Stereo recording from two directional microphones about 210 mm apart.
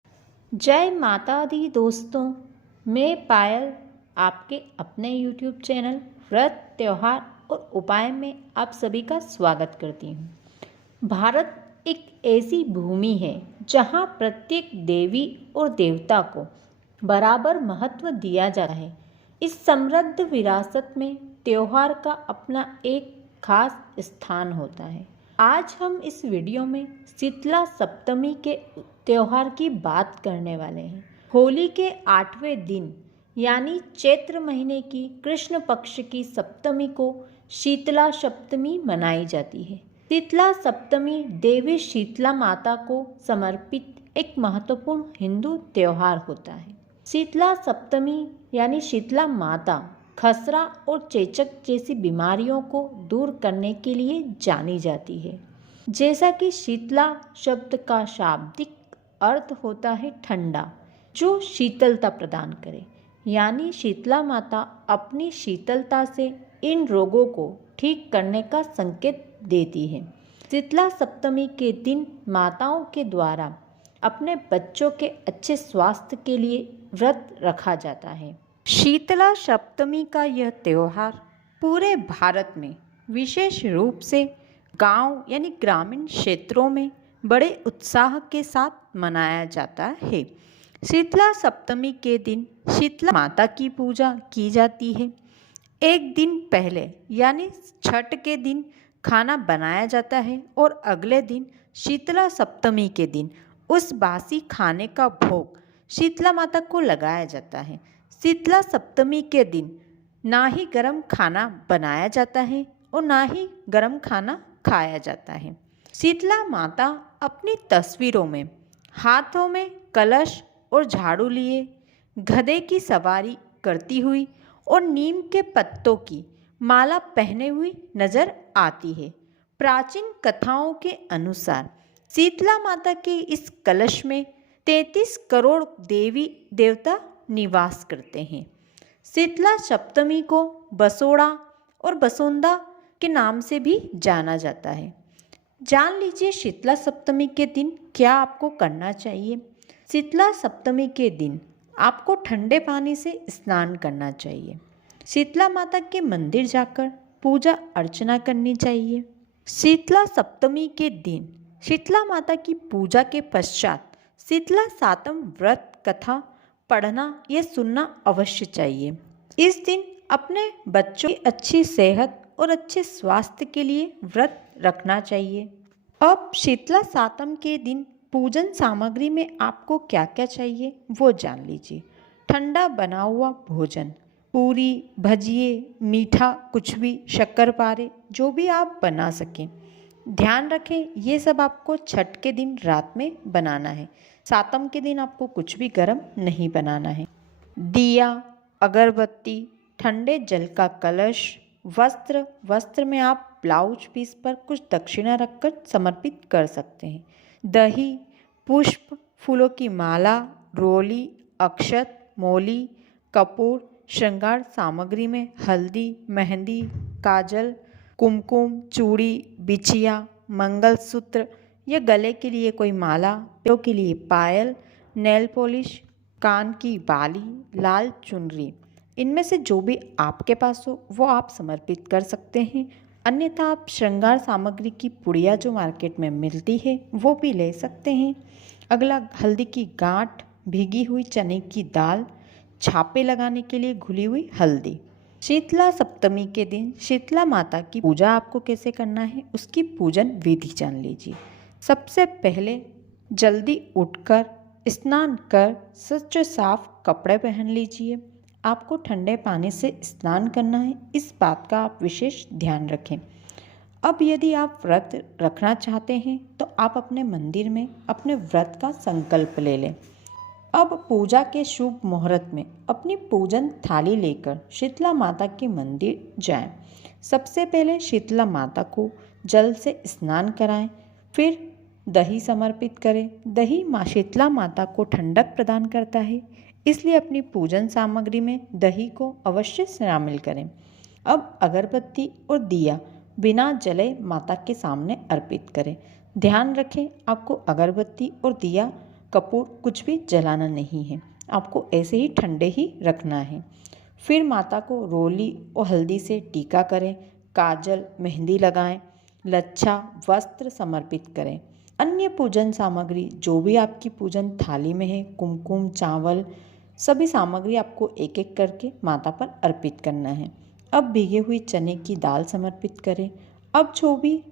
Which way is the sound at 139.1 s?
40° right (ahead or behind).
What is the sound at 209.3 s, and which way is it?
A woman's voice, 40° right (ahead or behind).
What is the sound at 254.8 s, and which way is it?
A woman's voice, 40° right (ahead or behind).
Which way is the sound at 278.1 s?
40° right (ahead or behind).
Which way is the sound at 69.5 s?
35° right (ahead or behind).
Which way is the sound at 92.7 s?
45° right (ahead or behind).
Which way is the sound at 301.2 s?
35° right (ahead or behind).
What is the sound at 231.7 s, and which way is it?
A woman's voice, 45° right (ahead or behind).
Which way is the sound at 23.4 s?
30° right (ahead or behind).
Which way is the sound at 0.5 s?
30° right (ahead or behind).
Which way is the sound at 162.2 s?
45° right (ahead or behind).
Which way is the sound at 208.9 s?
45° right (ahead or behind).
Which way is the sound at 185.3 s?
40° right (ahead or behind).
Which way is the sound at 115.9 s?
45° right (ahead or behind).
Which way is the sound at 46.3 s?
40° right (ahead or behind).